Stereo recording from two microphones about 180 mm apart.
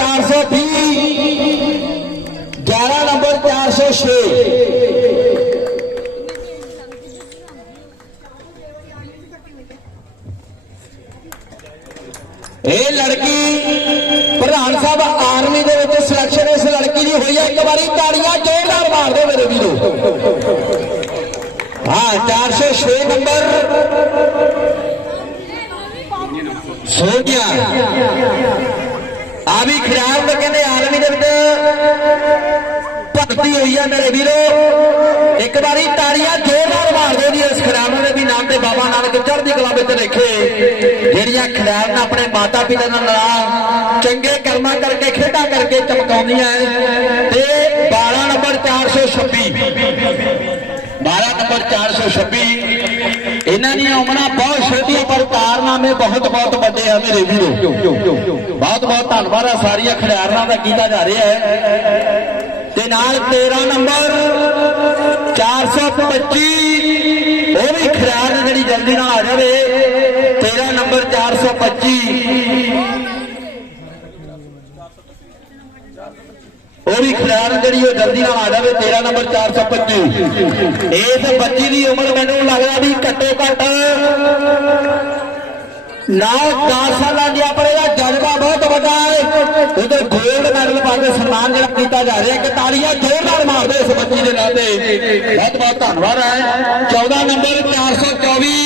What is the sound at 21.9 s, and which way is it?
A man's voice, 15° right (ahead or behind).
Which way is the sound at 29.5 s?
15° right (ahead or behind).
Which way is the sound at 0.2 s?
15° right (ahead or behind).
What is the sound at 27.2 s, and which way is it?
Speech, 20° right (ahead or behind).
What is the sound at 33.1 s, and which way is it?
A man's voice, 15° right (ahead or behind).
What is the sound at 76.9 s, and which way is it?
A man's voice, 15° right (ahead or behind).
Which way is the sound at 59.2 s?
10° right (ahead or behind).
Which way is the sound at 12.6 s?
15° right (ahead or behind).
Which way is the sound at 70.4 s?
15° right (ahead or behind).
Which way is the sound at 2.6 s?
15° right (ahead or behind).